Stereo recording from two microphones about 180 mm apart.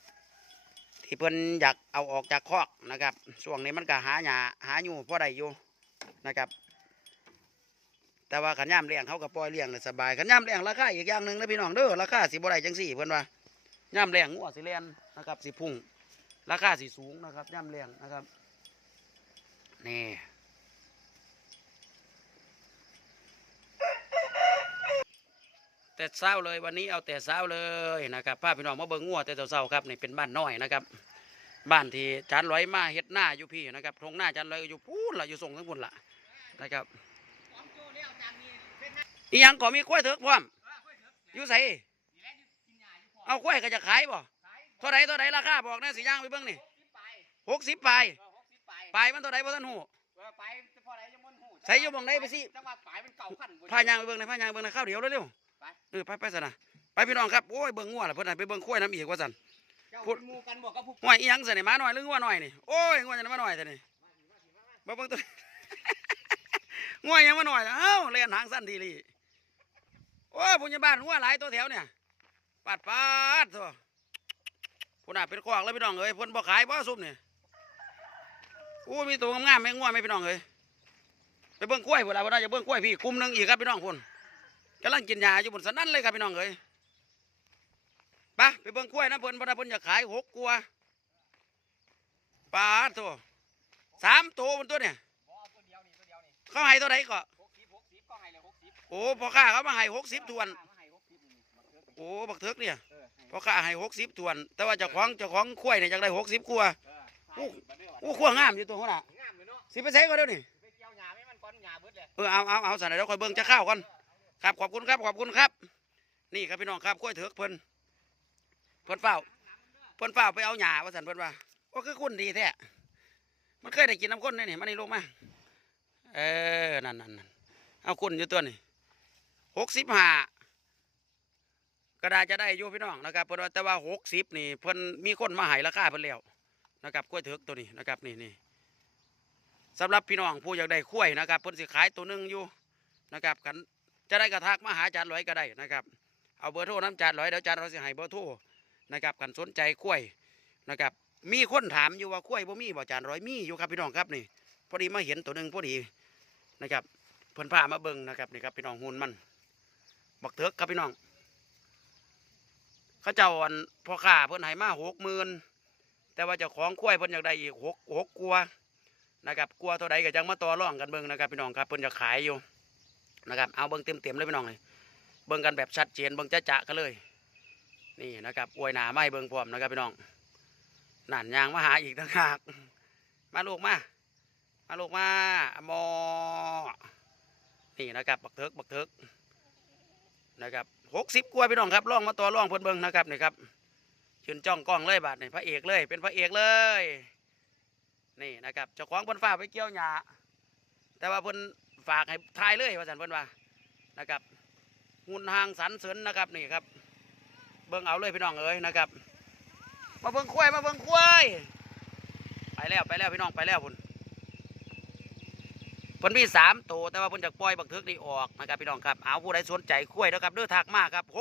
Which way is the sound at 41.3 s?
10° right (ahead or behind).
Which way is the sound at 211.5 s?
5° right (ahead or behind).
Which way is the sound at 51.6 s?
5° right (ahead or behind).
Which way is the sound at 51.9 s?
10° left (ahead or behind).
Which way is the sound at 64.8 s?
Centre (ahead or behind).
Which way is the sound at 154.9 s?
Centre (ahead or behind).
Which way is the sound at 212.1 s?
30° left (ahead or behind).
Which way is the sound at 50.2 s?
5° left (ahead or behind).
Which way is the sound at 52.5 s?
5° right (ahead or behind).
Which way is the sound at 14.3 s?
10° left (ahead or behind).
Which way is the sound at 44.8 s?
5° right (ahead or behind).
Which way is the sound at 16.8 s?
15° left (ahead or behind).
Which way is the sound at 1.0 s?
5° right (ahead or behind).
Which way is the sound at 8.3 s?
10° right (ahead or behind).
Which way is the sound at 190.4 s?
5° left (ahead or behind).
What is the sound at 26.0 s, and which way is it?
A man's voice, centre (ahead or behind).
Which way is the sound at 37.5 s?
30° right (ahead or behind).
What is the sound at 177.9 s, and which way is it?
A man's voice, 5° left (ahead or behind).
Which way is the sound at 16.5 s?
5° right (ahead or behind).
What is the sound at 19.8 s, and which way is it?
Speech, 5° right (ahead or behind).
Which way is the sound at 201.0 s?
Centre (ahead or behind).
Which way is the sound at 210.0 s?
Centre (ahead or behind).